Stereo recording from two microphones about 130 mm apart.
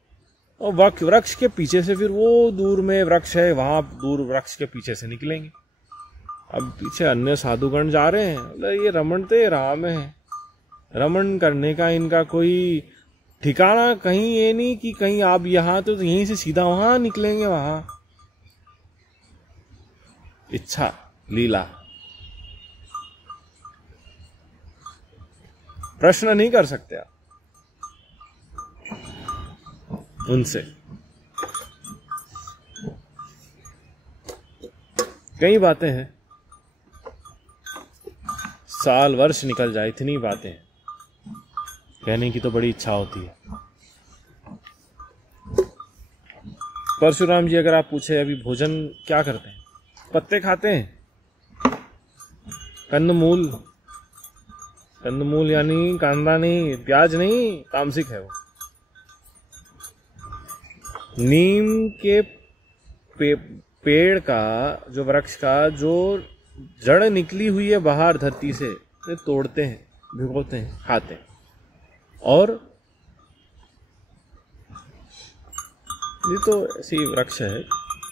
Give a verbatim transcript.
और वृक्ष के पीछे से फिर वो दूर में वृक्ष है, वहां दूर वृक्ष के पीछे से निकलेंगे। अब पीछे अन्य साधुगण जा रहे हैं, ये रमण तो राम है, रमण करने का इनका कोई ठिकाना कहीं ये नहीं कि कहीं आप यहाँ तो यहीं से सीधा वहां निकलेंगे, वहां इच्छा लीला। प्रश्न नहीं कर सकते आप उनसे। कई बातें हैं, साल वर्ष निकल जाए, इतनी बातें हैं, कहने की तो बड़ी इच्छा होती है। परशुराम जी अगर आप पूछे अभी भोजन क्या करते हैं, पत्ते खाते हैं, कंदमूल, कंदमूल यानी कांदा नहीं, प्याज नहीं, तामसिक है वो। नीम के पे, पेड़ का जो वृक्ष का जो जड़ निकली हुई है बाहर धरती से, तो तोड़ते हैं, भिगोते हैं, खाते हैं। और ये तो ऐसी वृक्ष है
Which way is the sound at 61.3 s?
15° left (ahead or behind).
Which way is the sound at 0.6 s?
25° left (ahead or behind).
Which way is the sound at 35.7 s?
25° left (ahead or behind).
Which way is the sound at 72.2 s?
25° left (ahead or behind).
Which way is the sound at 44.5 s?
30° right (ahead or behind).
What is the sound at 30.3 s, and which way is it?
Speech, 25° left (ahead or behind).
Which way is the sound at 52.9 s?
25° left (ahead or behind).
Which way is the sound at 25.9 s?
20° left (ahead or behind).